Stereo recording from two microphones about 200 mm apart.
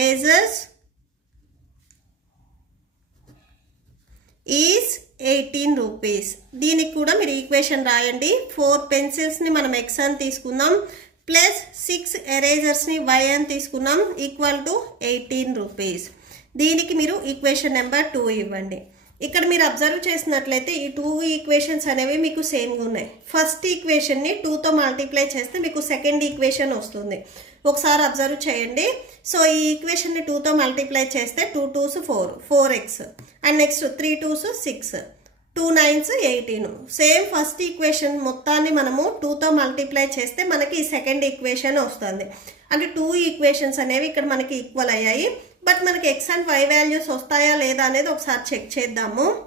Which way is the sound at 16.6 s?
55° right (ahead or behind).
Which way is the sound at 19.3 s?
35° right (ahead or behind).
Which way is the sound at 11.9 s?
45° right (ahead or behind).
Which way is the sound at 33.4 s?
35° right (ahead or behind).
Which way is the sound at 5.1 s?
55° right (ahead or behind).